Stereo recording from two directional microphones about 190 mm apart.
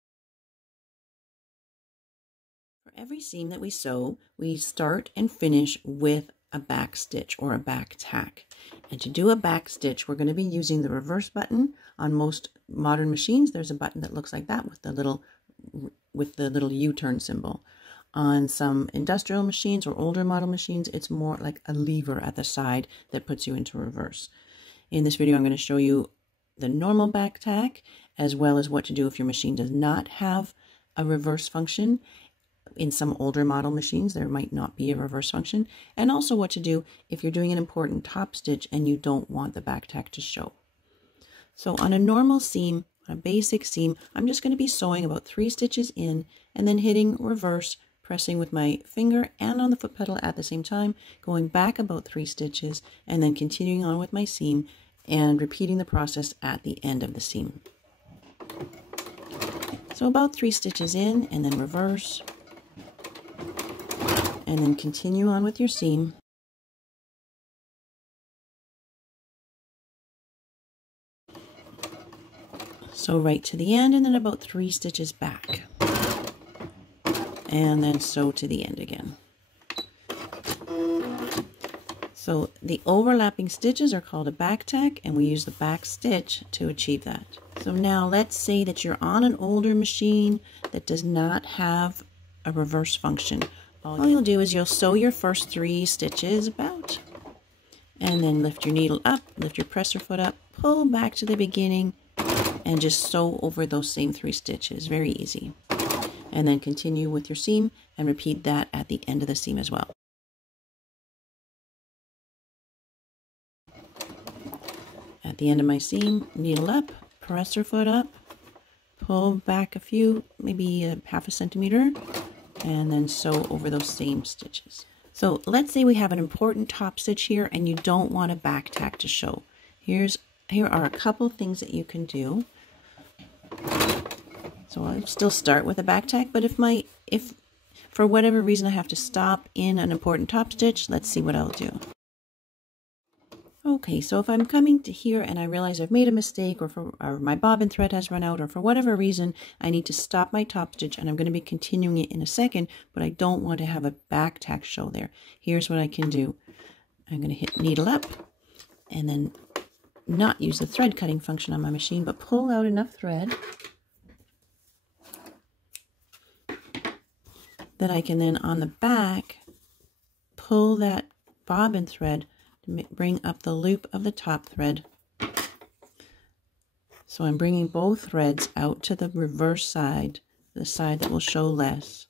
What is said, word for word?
For every seam that we sew, we start and finish with a back stitch or a back tack. And to do a back stitch, we're going to be using the reverse button. On most modern machines, there's a button that looks like that with the little with the little U-turn symbol. On some industrial machines or older model machines, it's more like a lever at the side that puts you into reverse. In this video, I'm going to show you the normal back tack, as well as what to do if your machine does not have a reverse function. In some older model machines, there might not be a reverse function, and also what to do if you're doing an important top stitch and you don't want the back tack to show. So on a normal seam, on a basic seam, I'm just going to be sewing about three stitches in and then hitting reverse, pressing with my finger and on the foot pedal at the same time, going back about three stitches and then continuing on with my seam and repeating the process at the end of the seam. So about three stitches in and then reverse, and then continue on with your seam. So right to the end and then about three stitches back. And then sew to the end again. So the overlapping stitches are called a back tack, and we use the back stitch to achieve that. So now let's say that you're on an older machine that does not have a reverse function. All you'll do is you'll sew your first three stitches about, and then lift your needle up, lift your presser foot up, pull back to the beginning, and just sew over those same three stitches. Very easy. And then continue with your seam and repeat that at the end of the seam as well. At the end of my seam, needle up, presser foot up, pull back a few, maybe a half a centimeter, and then sew over those same stitches. So let's say we have an important top stitch here and you don't want a back tack to show. Here's here are a couple things that you can do. So I'll still start with a back tack, but if my if for whatever reason I have to stop in an important top stitch, let's see what I'll do. Okay, so if I'm coming to here and I realize I've made a mistake, or, for, or my bobbin thread has run out, or for whatever reason I need to stop my top stitch, and I'm going to be continuing it in a second, but I don't want to have a back tack show there. Here's what I can do. I'm going to hit needle up and then not use the thread cutting function on my machine, but pull out enough thread that I can then on the back pull that bobbin thread to bring up the loop of the top thread. So I'm bringing both threads out to the reverse side, the side that will show less.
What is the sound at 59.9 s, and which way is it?
Speech, 35° left (ahead or behind).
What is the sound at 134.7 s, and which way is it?
A woman's voice, 30° left (ahead or behind).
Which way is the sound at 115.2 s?
30° left (ahead or behind).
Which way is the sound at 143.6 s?
30° left (ahead or behind).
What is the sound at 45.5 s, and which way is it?
Speech, 30° left (ahead or behind).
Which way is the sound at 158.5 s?
30° left (ahead or behind).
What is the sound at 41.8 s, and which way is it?
Speech, 35° left (ahead or behind).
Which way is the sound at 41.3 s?
30° left (ahead or behind).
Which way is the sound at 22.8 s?
25° left (ahead or behind).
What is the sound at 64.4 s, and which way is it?
Speech, 25° left (ahead or behind).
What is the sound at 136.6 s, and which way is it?
Speech, 30° left (ahead or behind).